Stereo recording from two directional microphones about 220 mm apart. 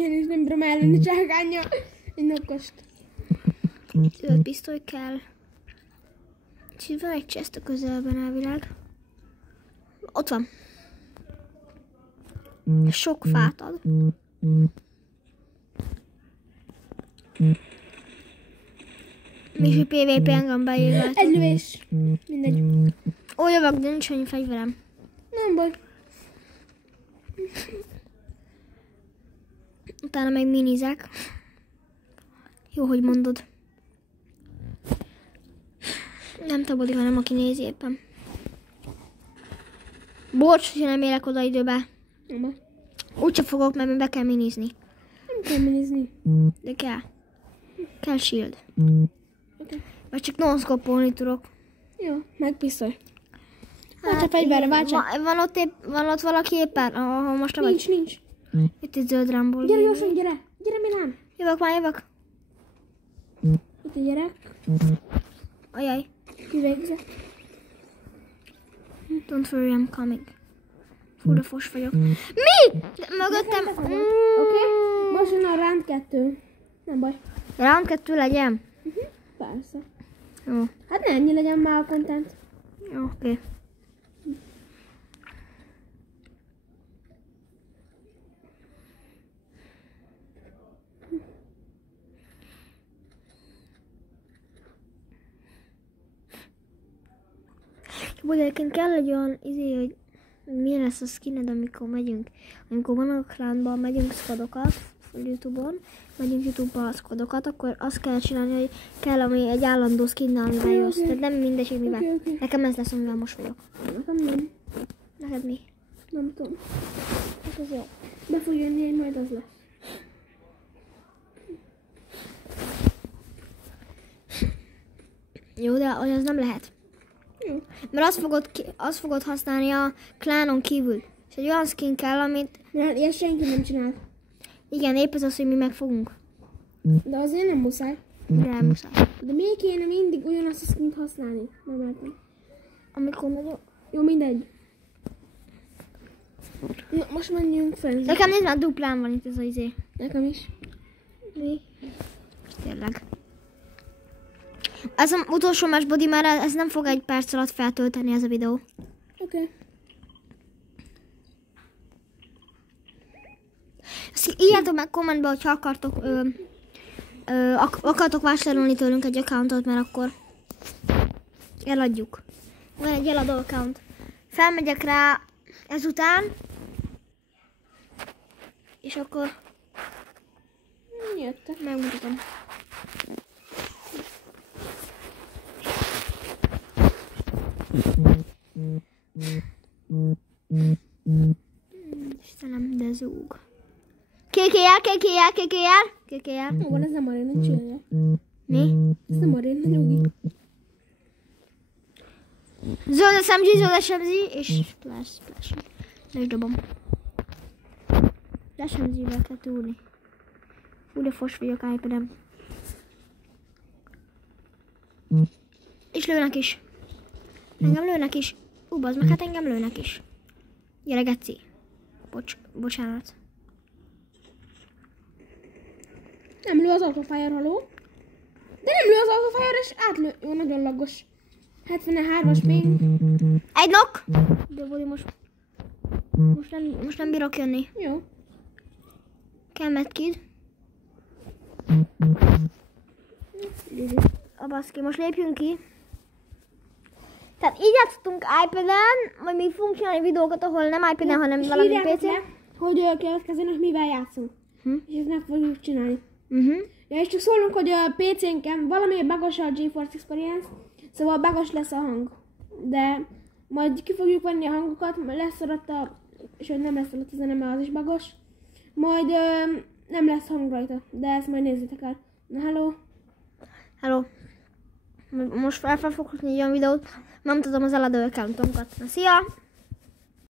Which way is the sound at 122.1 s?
25° right (ahead or behind).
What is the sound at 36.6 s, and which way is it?
Speech, 10° left (ahead or behind).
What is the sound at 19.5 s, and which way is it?
Speech, centre (ahead or behind).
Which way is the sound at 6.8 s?
Centre (ahead or behind).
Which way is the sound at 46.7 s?
5° left (ahead or behind).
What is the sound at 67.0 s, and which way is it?
Speech, 50° right (ahead or behind).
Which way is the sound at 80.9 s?
40° right (ahead or behind).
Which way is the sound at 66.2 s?
50° right (ahead or behind).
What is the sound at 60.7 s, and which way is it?
Speech, 30° right (ahead or behind).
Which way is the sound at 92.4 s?
5° right (ahead or behind).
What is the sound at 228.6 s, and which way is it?
A woman's voice, 45° right (ahead or behind).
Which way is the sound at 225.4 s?
50° right (ahead or behind).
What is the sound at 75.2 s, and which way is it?
A woman's voice, 40° right (ahead or behind).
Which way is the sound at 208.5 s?
10° right (ahead or behind).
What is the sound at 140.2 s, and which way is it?
A woman's voice, 45° right (ahead or behind).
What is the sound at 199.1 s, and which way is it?
Music, 40° right (ahead or behind).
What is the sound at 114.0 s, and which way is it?
Speech, 40° right (ahead or behind).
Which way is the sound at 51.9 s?
40° right (ahead or behind).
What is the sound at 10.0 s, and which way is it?
A woman's voice, centre (ahead or behind).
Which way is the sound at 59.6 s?
40° right (ahead or behind).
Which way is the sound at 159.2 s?
45° right (ahead or behind).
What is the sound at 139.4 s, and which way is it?
A woman's voice, 40° right (ahead or behind).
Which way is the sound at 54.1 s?
30° right (ahead or behind).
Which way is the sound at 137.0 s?
45° right (ahead or behind).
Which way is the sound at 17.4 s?
50° right (ahead or behind).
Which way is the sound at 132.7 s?
45° right (ahead or behind).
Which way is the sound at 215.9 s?
5° right (ahead or behind).